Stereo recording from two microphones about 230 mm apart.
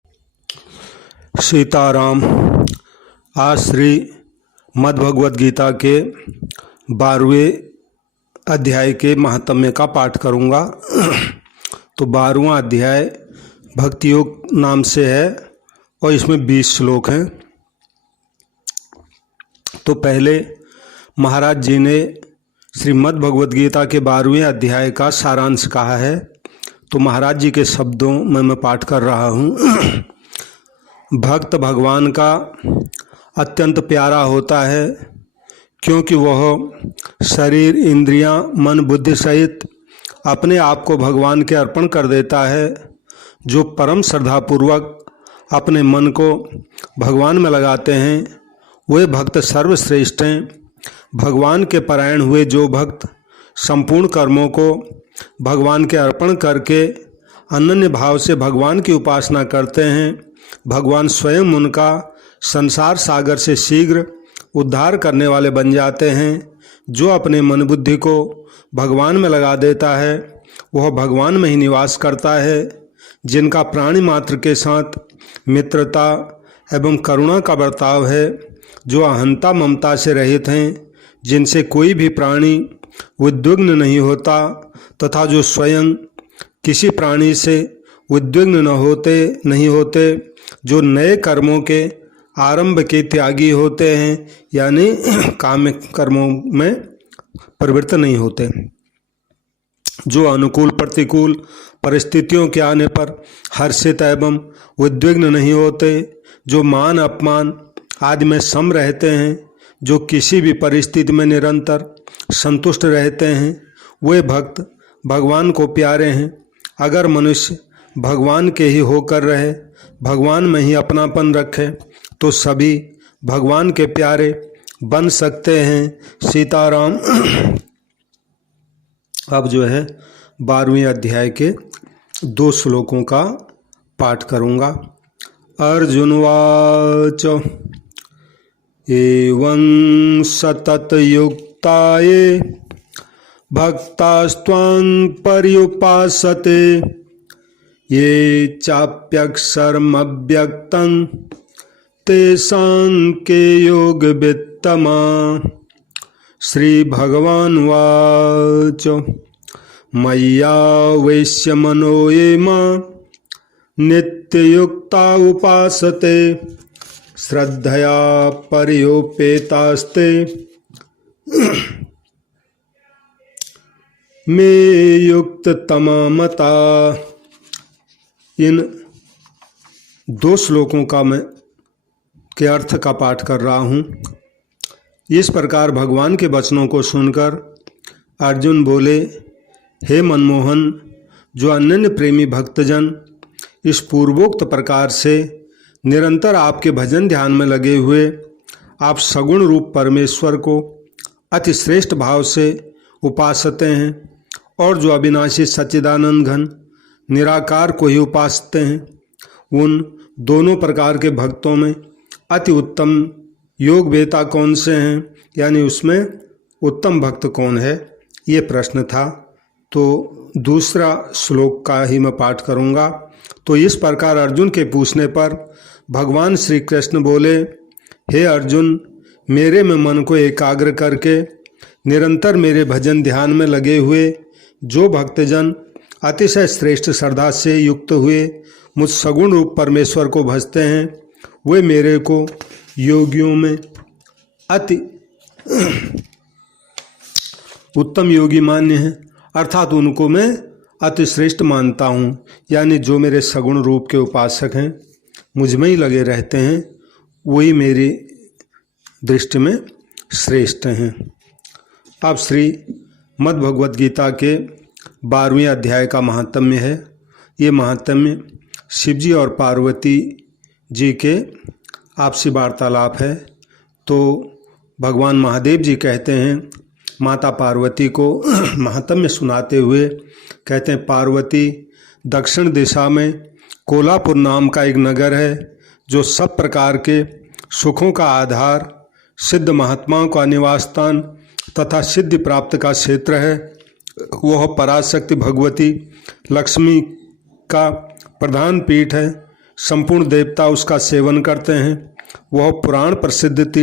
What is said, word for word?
सीताराम। आज श्री मद्भगवद गीता के बारहवें अध्याय के महात्म्य का पाठ करूँगा। तो बारहवां अध्याय भक्ति योग नाम से है और इसमें बीस श्लोक हैं। तो पहले महाराज जी ने श्रीमद् भगवद गीता के बारहवें अध्याय का सारांश कहा है। तो महाराज जी के शब्दों में मैं पाठ कर रहा हूँ। भक्त भगवान का अत्यंत प्यारा होता है, क्योंकि वह शरीर, इंद्रियां, मन, बुद्धि सहित अपने आप को भगवान के अर्पण कर देता है। जो परम श्रद्धापूर्वक अपने मन को भगवान में लगाते हैं वे भक्त सर्वश्रेष्ठ हैं। भगवान के परायण हुए जो भक्त संपूर्ण कर्मों को भगवान के अर्पण करके अनन्य भाव से भगवान की उपासना करते हैं, भगवान स्वयं उनका संसार सागर से शीघ्र उद्धार करने वाले बन जाते हैं। जो अपने मन बुद्धि को भगवान में लगा देता है वह भगवान में ही निवास करता है। जिनका प्राणी मात्र के साथ मित्रता एवं करुणा का बर्ताव है, जो अहंता ममता से रहित हैं, जिनसे कोई भी प्राणी उद्विग्न नहीं होता तथा जो स्वयं किसी प्राणी से उद्विग्न न होते नहीं होते, जो नए कर्मों के आरंभ के त्यागी होते हैं, यानी काम कर्मों में प्रवृत्त नहीं होते, जो अनुकूल प्रतिकूल परिस्थितियों के आने पर हर्षित एवं उद्विग्न नहीं होते, जो मान अपमान आदि में सम रहते हैं, जो किसी भी परिस्थिति में निरंतर संतुष्ट रहते हैं, वे भक्त भगवान को प्यारे हैं। अगर मनुष्य भगवान के ही होकर रहे, भगवान में ही अपनापन रखे, तो सभी भगवान के प्यारे बन सकते हैं। सीताराम। अब जो है बारहवें अध्याय के दो श्लोकों का पाठ करूँगा। अर्जुनवाच एवं सतत युक्ताये भक्तास्त्वां पर्युपासते ये चाप्यक्षरमव्यक्तं तेषां के योग वित्तमा। श्री भगवानुवाच मय्यावेश्य मनो ये मां नित्ययुक्ता उपासते श्रद्धया पर्युपेतास्ते मे युक्ततमा मता। इन दो श्लोकों का मैं के अर्थ का पाठ कर रहा हूँ। इस प्रकार भगवान के वचनों को सुनकर अर्जुन बोले, हे मनमोहन, जो अनन्य प्रेमी भक्तजन इस पूर्वोक्त प्रकार से निरंतर आपके भजन ध्यान में लगे हुए आप सगुण रूप परमेश्वर को अति श्रेष्ठ भाव से उपासते हैं और जो अविनाशी सच्चिदानंद घन निराकार को ही उपासते हैं, उन दोनों प्रकार के भक्तों में अति उत्तम योग वेता कौन से हैं, यानी उसमें उत्तम भक्त कौन है, ये प्रश्न था। तो दूसरा श्लोक का ही मैं पाठ करूँगा। तो इस प्रकार अर्जुन के पूछने पर भगवान श्री कृष्ण बोले, हे अर्जुन, मेरे में मन को एकाग्र करके निरंतर मेरे भजन ध्यान में लगे हुए जो भक्तजन अतिशय श्रेष्ठ श्रद्धा से युक्त हुए मुझ सगुण रूप परमेश्वर को भजते हैं, वे मेरे को योगियों में अति उत्तम योगी मान्य हैं, अर्थात उनको मैं अति श्रेष्ठ मानता हूँ। यानी जो मेरे सगुण रूप के उपासक हैं, मुझ में ही लगे रहते हैं, वही मेरी दृष्टि में श्रेष्ठ हैं। अब श्री मद् भगवद गीता के बारहवें अध्याय का महात्म्य है। ये महात्म्य शिवजी और पार्वती जी के आपसी वार्तालाप है। तो भगवान महादेव जी कहते हैं माता पार्वती को महात्म्य सुनाते हुए, कहते हैं, पार्वती, दक्षिण दिशा में कोल्हापुर नाम का एक नगर है जो सब प्रकार के सुखों का आधार, सिद्ध महात्माओं का निवास स्थान तथा सिद्धि प्राप्त का क्षेत्र है। वह पराशक्ति भगवती लक्ष्मी का प्रधान पीठ है। संपूर्ण देवता उसका सेवन करते हैं। वह पुराण प्रसिद्ध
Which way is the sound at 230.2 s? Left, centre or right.
Left.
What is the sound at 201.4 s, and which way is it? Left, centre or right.
Speech, left.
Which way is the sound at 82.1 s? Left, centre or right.
Left.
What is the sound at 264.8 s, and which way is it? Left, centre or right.
A man's voice, left.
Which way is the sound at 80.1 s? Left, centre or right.
Left.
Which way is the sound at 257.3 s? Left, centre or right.
Left.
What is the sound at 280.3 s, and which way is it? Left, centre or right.
Speech, left.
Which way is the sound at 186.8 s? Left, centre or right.
Left.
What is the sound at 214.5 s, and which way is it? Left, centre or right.
A man's voice, left.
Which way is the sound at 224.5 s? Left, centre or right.
Left.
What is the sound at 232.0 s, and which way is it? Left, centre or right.
A man's voice, left.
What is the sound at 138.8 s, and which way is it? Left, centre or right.
Mantra, left.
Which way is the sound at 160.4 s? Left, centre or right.
Left.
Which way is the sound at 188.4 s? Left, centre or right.
Left.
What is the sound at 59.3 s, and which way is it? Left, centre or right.
A man's voice, left.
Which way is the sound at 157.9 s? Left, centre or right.
Left.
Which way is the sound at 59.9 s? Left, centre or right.
Left.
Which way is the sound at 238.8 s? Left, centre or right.
Left.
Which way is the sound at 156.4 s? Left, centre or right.
Left.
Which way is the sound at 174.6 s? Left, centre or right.
Left.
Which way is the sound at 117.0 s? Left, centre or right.
Left.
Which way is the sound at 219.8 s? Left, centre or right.
Left.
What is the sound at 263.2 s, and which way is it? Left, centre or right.
A man's voice, left.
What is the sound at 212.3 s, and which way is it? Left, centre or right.
A man's voice, left.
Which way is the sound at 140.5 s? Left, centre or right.
Left.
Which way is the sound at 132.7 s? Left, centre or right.
Left.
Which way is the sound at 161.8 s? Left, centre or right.
Left.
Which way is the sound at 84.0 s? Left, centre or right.
Left.